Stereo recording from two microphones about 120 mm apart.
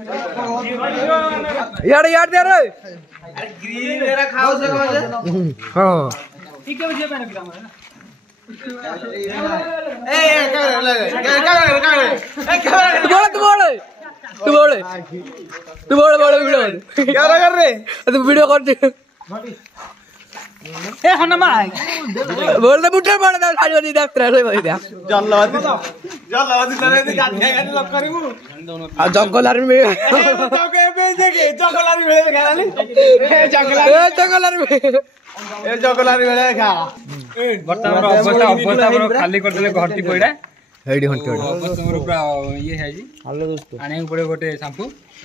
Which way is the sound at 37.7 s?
10° right (ahead or behind).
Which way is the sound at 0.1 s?
25° right (ahead or behind).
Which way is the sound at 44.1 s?
10° left (ahead or behind).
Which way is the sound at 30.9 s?
70° left (ahead or behind).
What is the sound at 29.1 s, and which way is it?
A man's voice, 20° right (ahead or behind).